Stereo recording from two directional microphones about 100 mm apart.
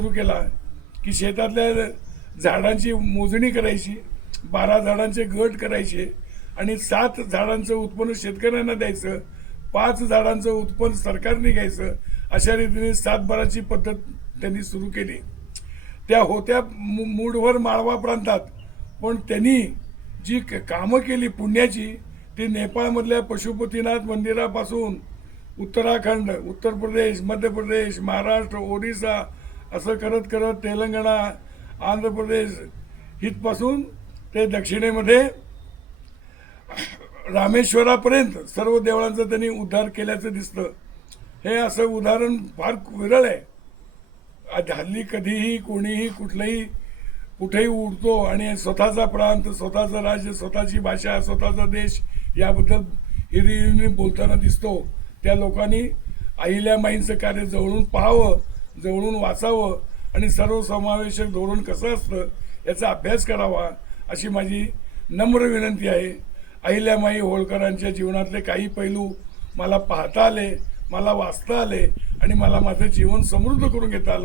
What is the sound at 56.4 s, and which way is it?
A man's voice, 20° left (ahead or behind).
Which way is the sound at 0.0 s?
20° left (ahead or behind).